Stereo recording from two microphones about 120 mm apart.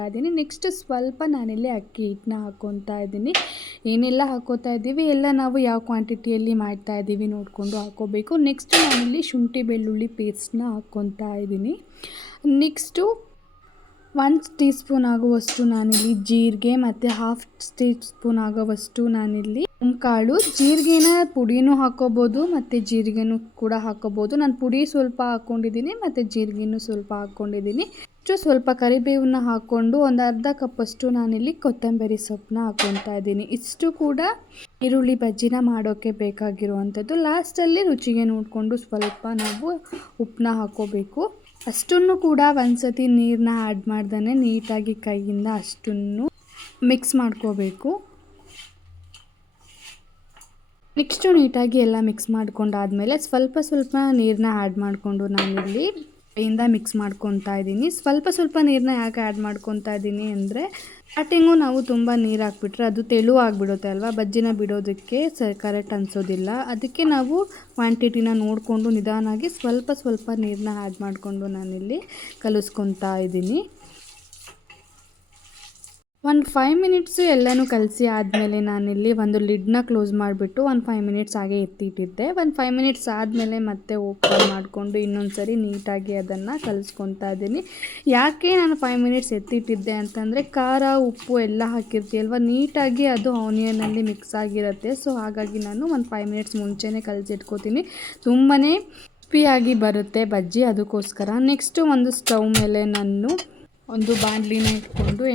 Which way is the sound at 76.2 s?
25° left (ahead or behind).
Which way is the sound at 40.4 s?
30° left (ahead or behind).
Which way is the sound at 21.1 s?
30° left (ahead or behind).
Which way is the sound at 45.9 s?
15° left (ahead or behind).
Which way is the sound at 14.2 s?
35° left (ahead or behind).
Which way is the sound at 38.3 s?
15° left (ahead or behind).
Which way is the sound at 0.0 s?
35° left (ahead or behind).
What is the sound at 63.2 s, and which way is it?
Speech, 20° left (ahead or behind).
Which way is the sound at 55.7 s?
25° left (ahead or behind).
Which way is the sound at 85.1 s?
20° left (ahead or behind).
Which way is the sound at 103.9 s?
60° left (ahead or behind).